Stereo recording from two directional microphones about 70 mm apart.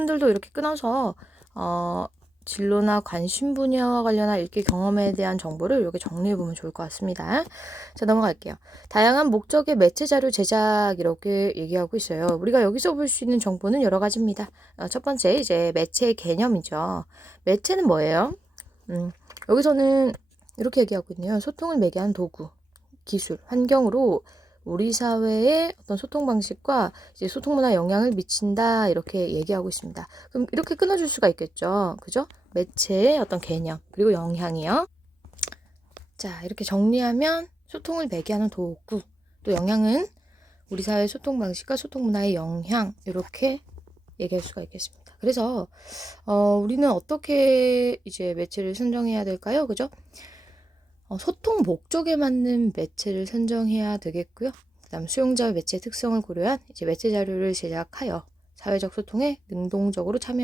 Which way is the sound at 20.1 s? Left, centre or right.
Right.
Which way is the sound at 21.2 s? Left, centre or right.
Right.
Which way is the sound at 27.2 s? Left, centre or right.
Right.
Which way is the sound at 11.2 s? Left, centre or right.
Right.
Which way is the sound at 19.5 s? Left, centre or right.
Right.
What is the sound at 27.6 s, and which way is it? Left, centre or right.
Speech, right.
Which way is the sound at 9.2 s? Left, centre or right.
Right.